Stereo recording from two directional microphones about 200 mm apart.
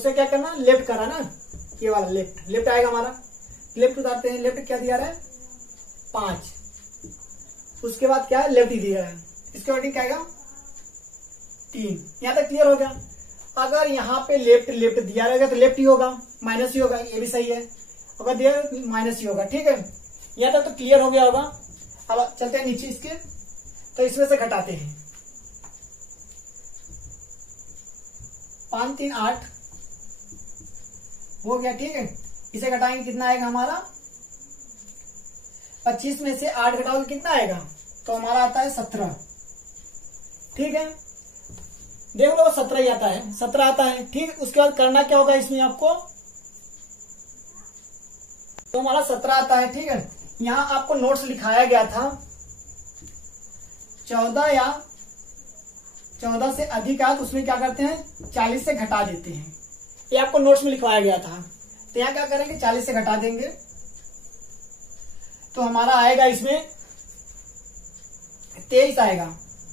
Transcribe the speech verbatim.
इसे क्या करना, लेफ्ट करा ना, ये वाला लेफ्ट, लेफ्ट आएगा हमारा, लेफ्ट उतारते हैं। लेफ्ट क्या दिया रहा है, पांच, उसके बाद क्या है, लेफ्ट ही दिया है, इसके बाद क्या आएगा, तीन। यहां तक क्लियर हो गया। अगर यहाँ पे लेफ्ट लेफ्ट दिया रहेगा तो लेफ्ट ही होगा, माइनस ही होगा, ये भी सही है। अगर दिया माइनस ही होगा, ठीक है। यहाँ तक तो क्लियर हो गया होगा। अब चलते हैं नीचे इसके, तो इसमें से घटाते हैं। पांच तीन आठ हो गया, ठीक है। इसे घटाएंगे, कितना आएगा हमारा, पच्चीस में से आठ घटाओगे कितना आएगा, तो हमारा आता है सत्रह, ठीक है। देख लो सत्रह ही आता है, सत्रह आता है, ठीक। उसके बाद करना क्या होगा इसमें आपको, तो हमारा सत्रह आता है, ठीक है। यहां आपको नोट्स लिखाया गया था चौदह या चौदह से अधिक आया तो उसमें क्या करते हैं, चालीस से घटा देते हैं, ये आपको नोट्स में लिखवाया गया था। तो यहां क्या करेंगे, चालीस से घटा देंगे, तो हमारा आएगा इसमें तेईस आएगा।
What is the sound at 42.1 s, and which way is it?
Speech, 30° right (ahead or behind).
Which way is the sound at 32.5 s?
15° right (ahead or behind).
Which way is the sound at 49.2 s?
15° right (ahead or behind).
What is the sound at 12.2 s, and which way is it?
Speech, 10° right (ahead or behind).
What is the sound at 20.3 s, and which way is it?
Speech, 25° right (ahead or behind).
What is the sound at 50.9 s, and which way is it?
A woman's voice, 15° right (ahead or behind).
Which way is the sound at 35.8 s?
15° right (ahead or behind).